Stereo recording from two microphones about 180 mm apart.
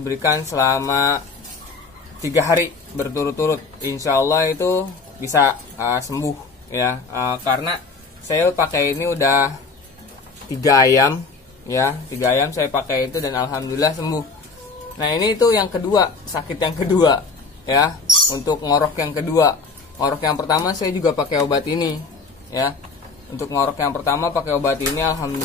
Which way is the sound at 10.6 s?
20° left (ahead or behind).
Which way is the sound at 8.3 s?
15° left (ahead or behind).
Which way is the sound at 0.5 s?
15° left (ahead or behind).